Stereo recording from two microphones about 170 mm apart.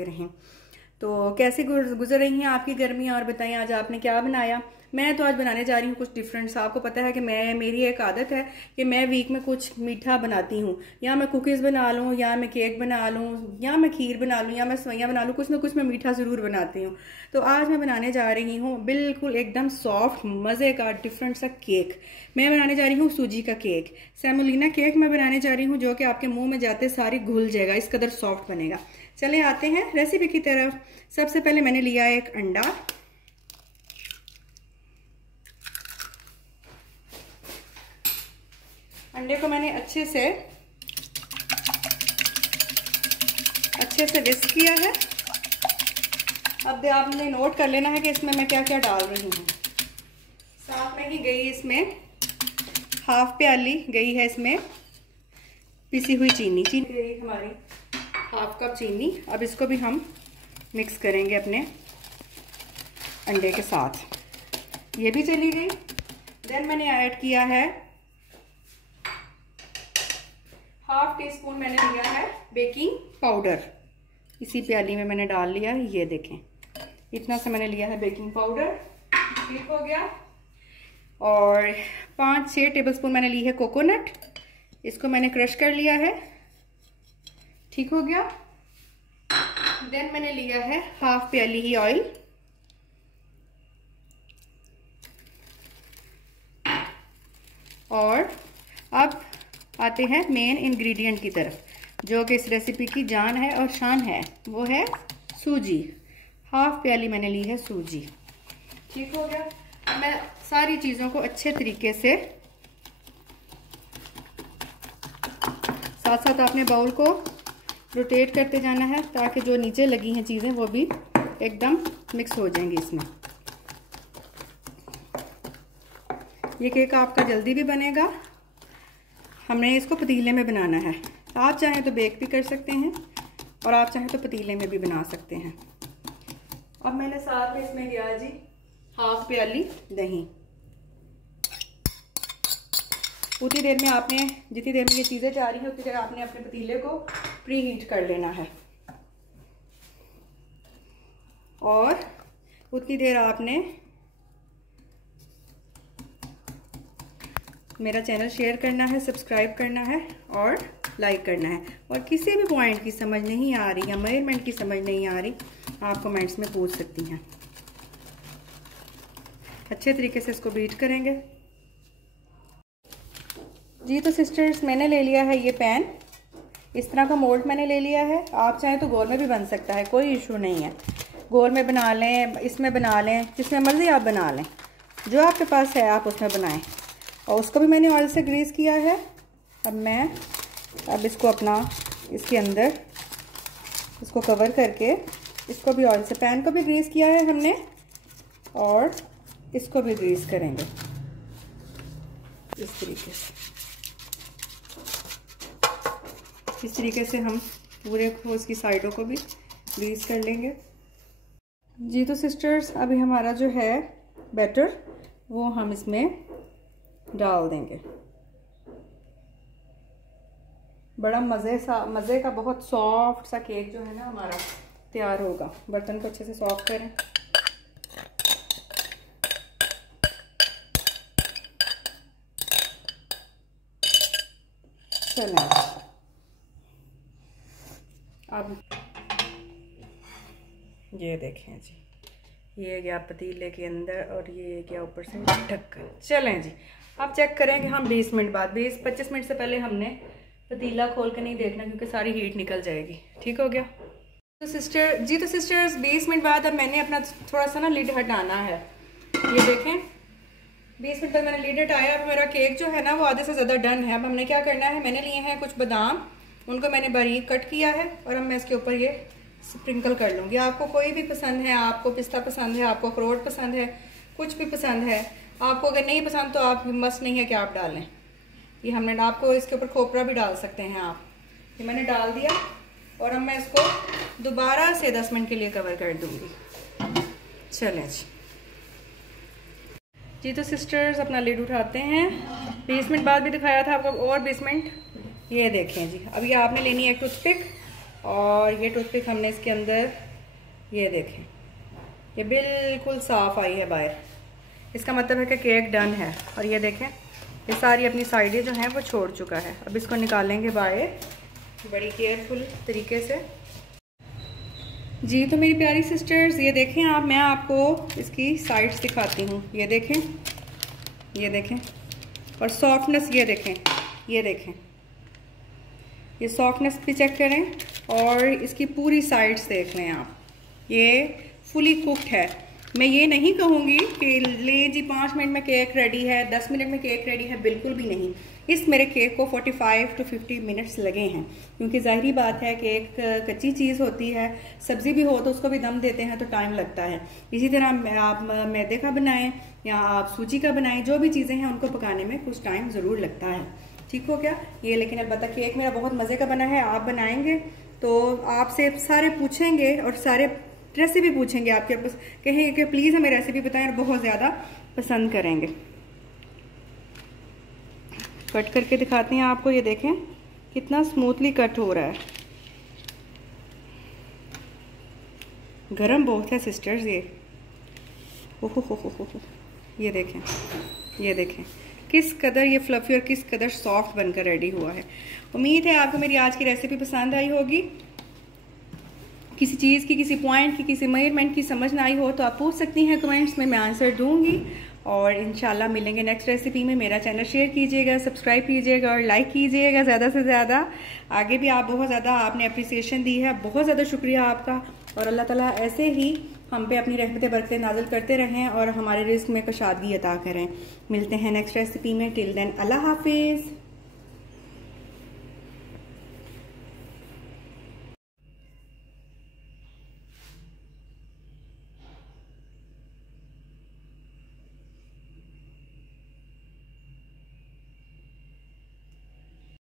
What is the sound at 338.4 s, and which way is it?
A woman's voice, 50° left (ahead or behind).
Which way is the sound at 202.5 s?
Centre (ahead or behind).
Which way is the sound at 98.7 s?
45° left (ahead or behind).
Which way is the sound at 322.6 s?
60° left (ahead or behind).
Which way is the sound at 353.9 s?
55° left (ahead or behind).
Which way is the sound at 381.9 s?
40° left (ahead or behind).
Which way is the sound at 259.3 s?
35° left (ahead or behind).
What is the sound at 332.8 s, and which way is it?
A woman's voice, 60° left (ahead or behind).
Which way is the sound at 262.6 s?
45° left (ahead or behind).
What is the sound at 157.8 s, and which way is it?
Speech, 60° left (ahead or behind).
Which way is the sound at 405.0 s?
30° left (ahead or behind).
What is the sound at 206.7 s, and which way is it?
Speech, 45° left (ahead or behind).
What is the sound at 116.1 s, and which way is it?
Speech, 50° left (ahead or behind).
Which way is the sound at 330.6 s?
80° left.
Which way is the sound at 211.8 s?
15° left (ahead or behind).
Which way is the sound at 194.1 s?
25° left (ahead or behind).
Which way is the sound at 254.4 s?
25° left (ahead or behind).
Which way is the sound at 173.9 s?
Centre (ahead or behind).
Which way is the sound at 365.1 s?
30° left (ahead or behind).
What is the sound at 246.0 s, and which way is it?
A woman's voice, centre (ahead or behind).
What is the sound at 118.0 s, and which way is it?
Speech, 40° left (ahead or behind).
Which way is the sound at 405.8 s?
30° left (ahead or behind).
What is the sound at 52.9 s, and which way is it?
Speech, 50° left (ahead or behind).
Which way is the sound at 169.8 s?
55° left (ahead or behind).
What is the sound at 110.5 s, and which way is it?
A woman's voice, 65° left (ahead or behind).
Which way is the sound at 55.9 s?
45° left (ahead or behind).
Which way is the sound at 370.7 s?
20° left (ahead or behind).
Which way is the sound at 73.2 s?
45° left (ahead or behind).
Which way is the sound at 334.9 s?
50° left (ahead or behind).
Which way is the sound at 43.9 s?
55° left (ahead or behind).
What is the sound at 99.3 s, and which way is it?
Speech, 50° left (ahead or behind).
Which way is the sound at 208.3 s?
40° left (ahead or behind).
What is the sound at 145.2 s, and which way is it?
Speech, 20° left (ahead or behind).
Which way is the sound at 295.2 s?
40° left (ahead or behind).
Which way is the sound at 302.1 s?
45° left (ahead or behind).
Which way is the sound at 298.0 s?
55° left (ahead or behind).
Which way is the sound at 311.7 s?
40° left (ahead or behind).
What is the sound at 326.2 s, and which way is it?
A woman's voice, 45° left (ahead or behind).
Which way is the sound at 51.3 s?
65° left (ahead or behind).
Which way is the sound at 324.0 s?
50° left (ahead or behind).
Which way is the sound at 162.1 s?
55° left (ahead or behind).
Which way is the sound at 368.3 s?
10° left (ahead or behind).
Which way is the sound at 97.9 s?
45° left (ahead or behind).